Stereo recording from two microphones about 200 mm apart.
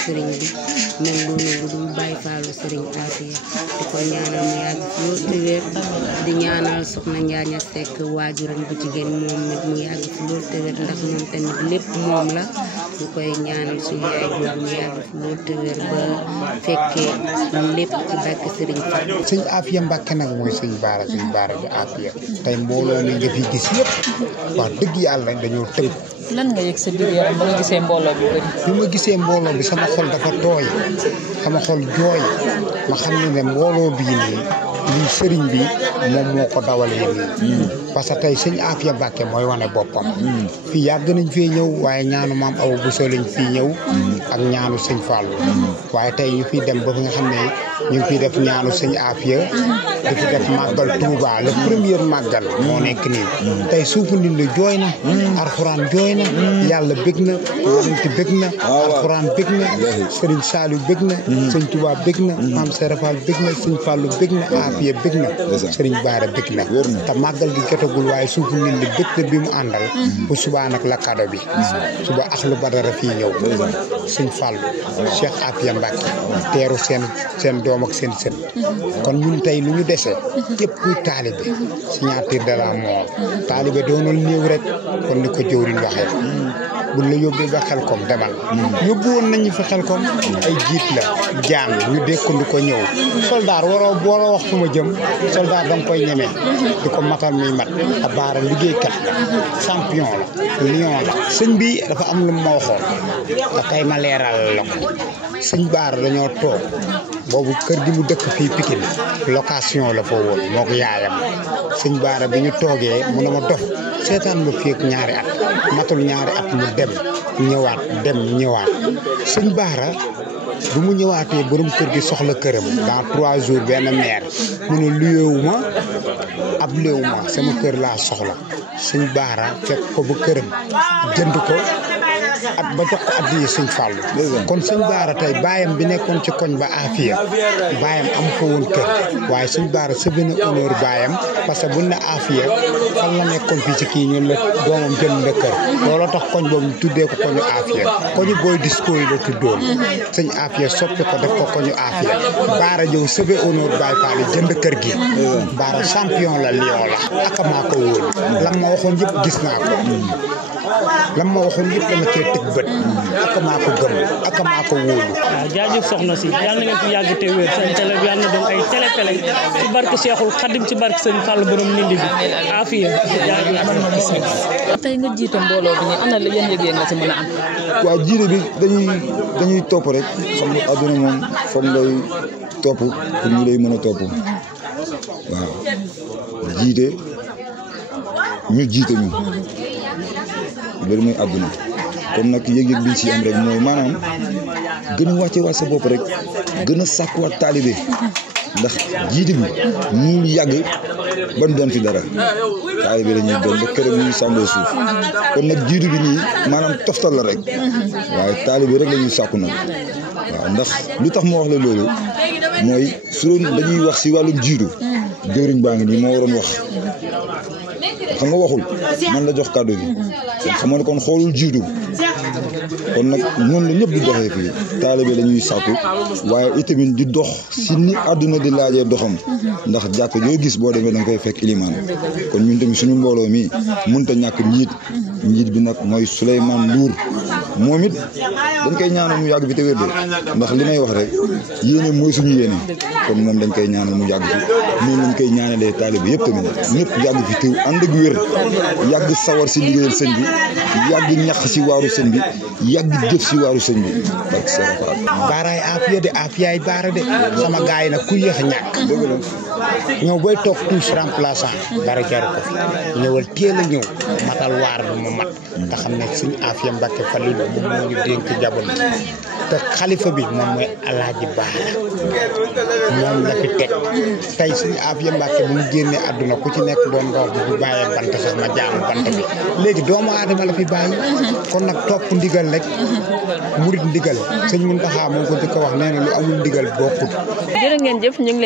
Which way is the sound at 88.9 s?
40° left (ahead or behind).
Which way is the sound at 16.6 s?
45° left (ahead or behind).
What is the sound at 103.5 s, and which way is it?
Speech, 50° left (ahead or behind).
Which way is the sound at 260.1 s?
45° left (ahead or behind).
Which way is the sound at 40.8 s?
40° left (ahead or behind).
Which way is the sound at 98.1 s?
40° left (ahead or behind).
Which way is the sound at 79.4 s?
45° left (ahead or behind).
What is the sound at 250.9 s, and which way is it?
Speech, 40° left (ahead or behind).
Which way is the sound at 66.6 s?
45° left (ahead or behind).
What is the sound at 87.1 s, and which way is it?
Speech, 40° left (ahead or behind).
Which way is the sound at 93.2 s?
40° left (ahead or behind).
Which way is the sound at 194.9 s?
40° left (ahead or behind).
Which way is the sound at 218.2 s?
40° left (ahead or behind).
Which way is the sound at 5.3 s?
45° left (ahead or behind).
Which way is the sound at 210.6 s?
45° left (ahead or behind).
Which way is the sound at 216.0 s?
45° left (ahead or behind).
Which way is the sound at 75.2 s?
45° left (ahead or behind).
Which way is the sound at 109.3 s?
45° left (ahead or behind).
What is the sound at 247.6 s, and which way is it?
Speech, 40° left (ahead or behind).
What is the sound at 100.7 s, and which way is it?
Speech, 45° left (ahead or behind).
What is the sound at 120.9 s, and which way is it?
Speech, 45° left (ahead or behind).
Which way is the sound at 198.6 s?
45° left (ahead or behind).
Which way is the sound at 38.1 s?
45° left (ahead or behind).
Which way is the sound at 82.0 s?
45° left (ahead or behind).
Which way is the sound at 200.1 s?
45° left (ahead or behind).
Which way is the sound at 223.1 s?
40° left (ahead or behind).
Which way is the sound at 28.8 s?
45° left (ahead or behind).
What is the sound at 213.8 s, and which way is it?
Speech, 45° left (ahead or behind).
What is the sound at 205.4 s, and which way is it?
Speech, 40° left (ahead or behind).